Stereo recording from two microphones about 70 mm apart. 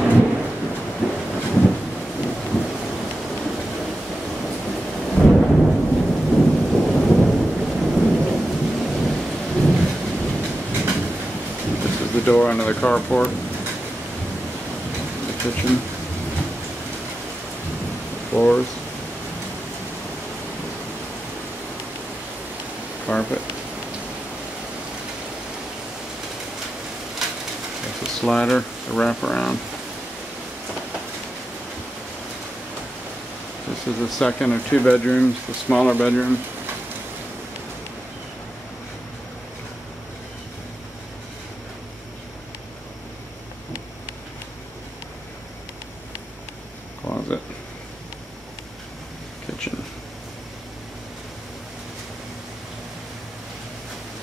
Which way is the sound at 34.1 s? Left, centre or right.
Centre.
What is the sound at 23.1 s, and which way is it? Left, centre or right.
Speech, centre.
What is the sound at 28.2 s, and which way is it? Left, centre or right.
Speech, centre.